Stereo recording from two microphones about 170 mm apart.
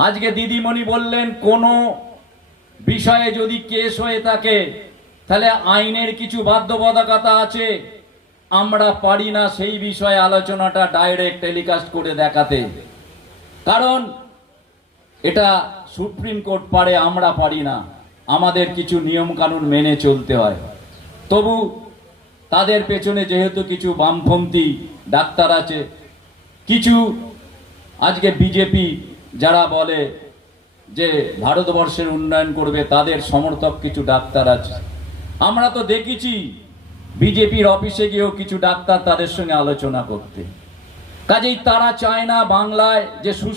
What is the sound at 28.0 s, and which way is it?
Speech, 20° right (ahead or behind).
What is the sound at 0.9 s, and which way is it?
Speech, 90° right.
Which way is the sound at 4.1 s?
25° right (ahead or behind).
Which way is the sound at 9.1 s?
25° right (ahead or behind).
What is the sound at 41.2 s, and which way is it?
Speech, 25° right (ahead or behind).